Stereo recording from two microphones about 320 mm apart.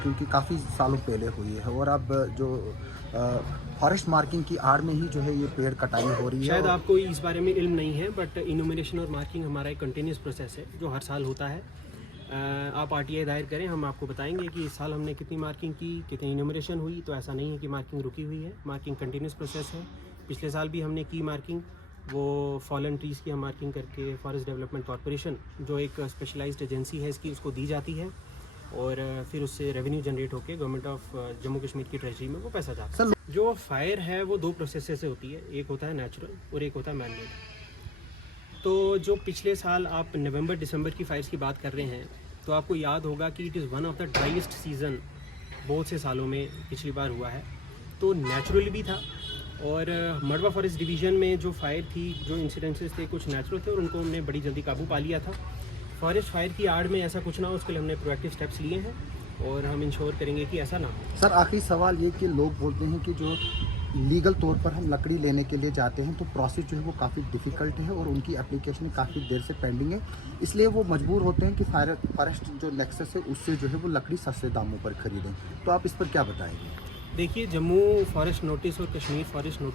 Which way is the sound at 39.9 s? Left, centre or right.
Right.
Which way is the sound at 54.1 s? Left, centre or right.
Right.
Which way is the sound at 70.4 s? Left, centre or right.
Right.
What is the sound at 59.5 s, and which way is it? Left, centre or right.
Speech, right.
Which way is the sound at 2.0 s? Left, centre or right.
Centre.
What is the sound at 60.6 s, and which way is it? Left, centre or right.
Speech, right.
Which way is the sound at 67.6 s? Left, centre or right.
Right.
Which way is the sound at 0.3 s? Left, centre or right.
Centre.